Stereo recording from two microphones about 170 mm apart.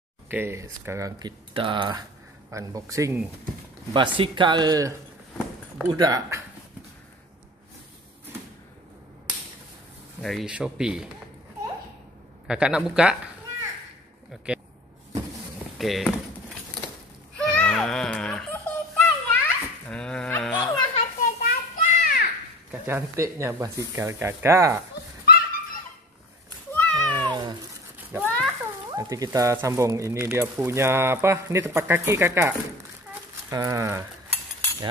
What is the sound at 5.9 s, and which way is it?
Speech, 20° right (ahead or behind).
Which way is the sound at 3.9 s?
30° right (ahead or behind).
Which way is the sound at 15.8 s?
Centre (ahead or behind).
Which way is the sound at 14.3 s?
5° right (ahead or behind).